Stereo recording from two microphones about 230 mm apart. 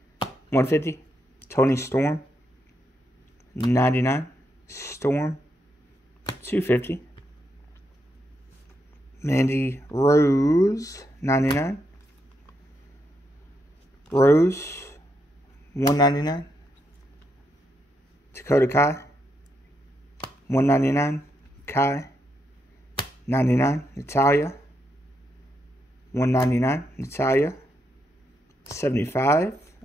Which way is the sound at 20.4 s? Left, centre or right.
Centre.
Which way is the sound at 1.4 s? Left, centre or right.
Centre.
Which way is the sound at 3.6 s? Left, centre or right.
Centre.